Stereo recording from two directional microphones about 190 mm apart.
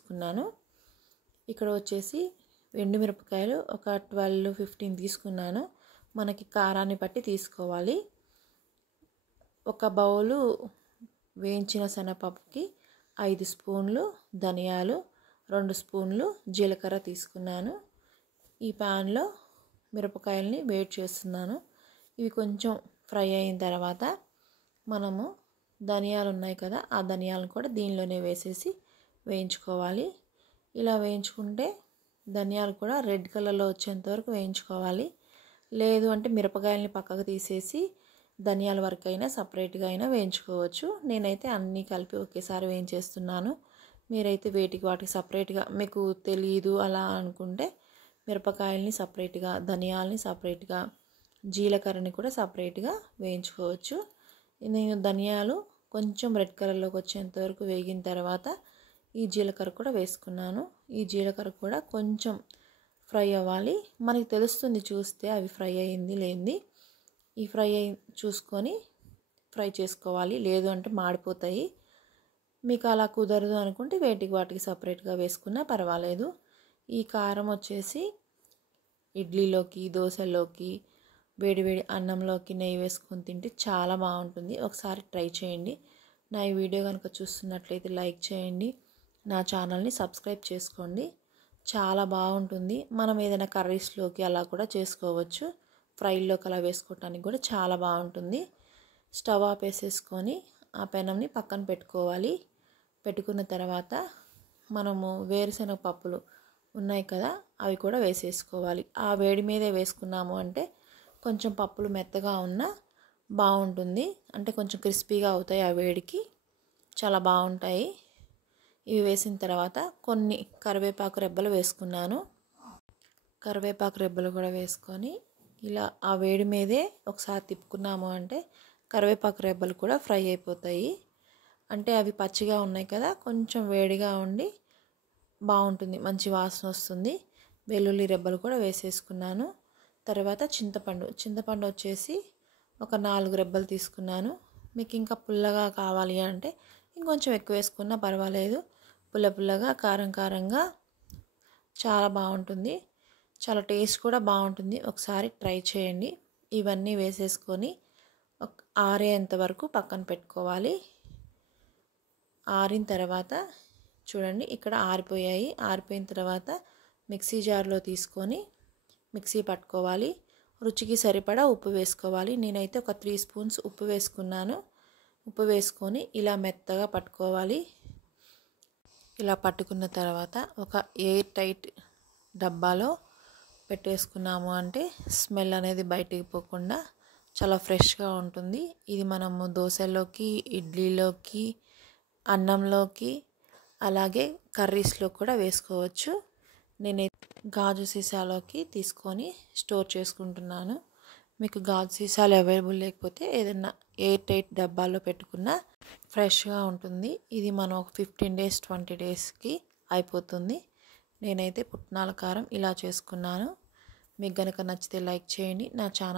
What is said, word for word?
తీసుకున్నాను. ఇక్కడ వచ్చేసి ఎండుమిరపకాయలు ఒక ట్వెల్వ్ ఫిఫ్టీన్ తీసుకున్నాను. మనకి కారాన్ని బట్టి తీసుకోవాలి. ఒక బౌలు వేయించిన శనగపప్పుకి ఐదు స్పూన్లు ధనియాలు, రెండు స్పూన్లు జీలకర్ర తీసుకున్నాను. ఈ ప్యాన్లో మిరపకాయల్ని వేడి చేస్తున్నాను. ఇవి కొంచెం ఫ్రై అయిన తర్వాత మనము ధనియాలు ఉన్నాయి కదా, ఆ ధనియాలను కూడా దీనిలోనే వేసేసి వేయించుకోవాలి. ఇలా వేయించుకుంటే ధనియాలు కూడా రెడ్ కలర్లో వచ్చేంత వరకు వేయించుకోవాలి. లేదు అంటే మిరపకాయలని పక్కకు తీసేసి ధనియాల వరకు అయినా సపరేట్గా అయినా వేయించుకోవచ్చు. నేనైతే అన్నీ కలిపి ఒకేసారి వేయించేస్తున్నాను. మీరైతే వేటికి వాటికి సపరేట్గా మీకు తెలియదు అలా అనుకుంటే మిరపకాయలని సపరేట్గా, ధనియాలని సపరేట్గా, జీలకర్రని కూడా సపరేట్గా వేయించుకోవచ్చు. నేను ధనియాలు కొంచెం రెడ్ కలర్లోకి వచ్చేంత వరకు వేగిన తర్వాత ఈ జీలకర్ర కూడా వేసుకున్నాను. ఈ జీలకర్ర కూడా కొంచెం ఫ్రై అవ్వాలి. మనకి తెలుస్తుంది చూస్తే అవి ఫ్రై అయ్యింది లేనిది. ఈ ఫ్రై అయి చూసుకొని ఫ్రై చేసుకోవాలి, లేదు అంటే మాడిపోతాయి. మీకు అలా కుదరదు అనుకుంటే వేటికి వాటికి సపరేట్గా వేసుకున్నా పర్వాలేదు. ఈ కారం వచ్చేసి ఇడ్లీలోకి, దోశల్లోకి, వేడివేడి అన్నంలోకి నెయ్యి వేసుకొని తింటే చాలా బాగుంటుంది. ఒకసారి ట్రై చేయండి. నా ఈ వీడియో కనుక చూస్తున్నట్లయితే లైక్ చేయండి, నా ఛానల్ని సబ్స్క్రైబ్ చేసుకోండి. చాలా బాగుంటుంది. మనం ఏదైనా కర్రీస్లోకి అలా కూడా చేసుకోవచ్చు. ఫ్రైల్లోకి అలా వేసుకోవటానికి కూడా చాలా బాగుంటుంది. స్టవ్ ఆపేసేసుకొని ఆ పెనంని పక్కన పెట్టుకోవాలి. పెట్టుకున్న తర్వాత మనము వేరుశనగ పప్పులు ఉన్నాయి కదా, అవి కూడా వేసేసుకోవాలి. ఆ వేడి మీదే వేసుకున్నాము అంటే కొంచెం పప్పులు మెత్తగా ఉన్నా బాగుంటుంది. అంటే కొంచెం క్రిస్పీగా అవుతాయి, ఆ వేడికి చాలా బాగుంటాయి. ఇవి వేసిన తర్వాత కొన్ని కరివేపాకు రెబ్బలు వేసుకున్నాను. కరివేపాకు రెబ్బలు కూడా వేసుకొని ఇలా ఆ వేడి మీదే ఒకసారి తిప్పుకున్నాము అంటే కరివేపాకు రెబ్బలు కూడా ఫ్రై అయిపోతాయి. అంటే అవి పచ్చిగా ఉన్నాయి కదా, కొంచెం వేడిగా ఉండి బాగుంటుంది, మంచి వాసన వస్తుంది. వెల్లుల్లి రెబ్బలు కూడా వేసేసుకున్నాను. తర్వాత చింతపండు చింతపండు వచ్చేసి ఒక నాలుగు రెబ్బలు తీసుకున్నాను. మీకు ఇంకా పుల్లగా కావాలి అంటే ఇంకొంచెం ఎక్కువ వేసుకున్నా పర్వాలేదు. పుల్ల పుల్లగా, కారం కారంగా చాలా బాగుంటుంది. చాలా టేస్ట్ కూడా బాగుంటుంది. ఒకసారి ట్రై చేయండి. ఇవన్నీ వేసేసుకొని ఆరేంత వరకు పక్కన పెట్టుకోవాలి. ఆరిన తర్వాత చూడండి ఇక్కడ ఆరిపోయాయి. ఆరిపోయిన తర్వాత మిక్సీ జార్లో తీసుకొని మిక్సీ పట్టుకోవాలి. రుచికి సరిపడా ఉప్పు వేసుకోవాలి. నేనైతే ఒక త్రీ స్పూన్స్ ఉప్పు వేసుకున్నాను. ఉప్పు వేసుకొని ఇలా మెత్తగా పట్టుకోవాలి. ఇలా పట్టుకున్న తర్వాత ఒక ఎయిర్ టైట్ డబ్బాలో పెట్టేసుకున్నాము అంటే స్మెల్ అనేది బయటికి పోకుండా చాలా ఫ్రెష్గా ఉంటుంది. ఇది మనము దోశలోకి, ఇడ్లీలోకి, అన్నంలోకి, అలాగే కర్రీస్లో కూడా వేసుకోవచ్చు. నేను గాజు సీసాలోకి తీసుకొని స్టోర్ చేసుకుంటున్నాను. మీకు గాజు సీసాలు అవైలబుల్ లేకపోతే ఏదైనా ఎయిర్ టైట్ డబ్బాలో పెట్టుకున్నా ఫ్రెష్గా ఉంటుంది. ఇది మనం ఒక ఫిఫ్టీన్ డేస్ ట్వంటీ డేస్కి అయిపోతుంది. నేనైతే పుట్నాల కారం ఇలా చేసుకున్నాను. మీకు కనుక నచ్చితే లైక్ చేయండి. నా ఛానల్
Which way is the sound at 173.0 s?
40° right (ahead or behind).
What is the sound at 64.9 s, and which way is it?
Speech, 35° right (ahead or behind).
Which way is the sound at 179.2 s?
45° right (ahead or behind).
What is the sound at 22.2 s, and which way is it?
Speech, 30° right (ahead or behind).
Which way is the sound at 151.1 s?
35° right (ahead or behind).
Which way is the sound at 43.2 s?
40° right (ahead or behind).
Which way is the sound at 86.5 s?
35° right (ahead or behind).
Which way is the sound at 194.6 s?
40° right (ahead or behind).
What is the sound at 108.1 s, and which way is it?
Speech, 35° right (ahead or behind).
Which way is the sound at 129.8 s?
45° right (ahead or behind).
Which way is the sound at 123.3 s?
40° right (ahead or behind).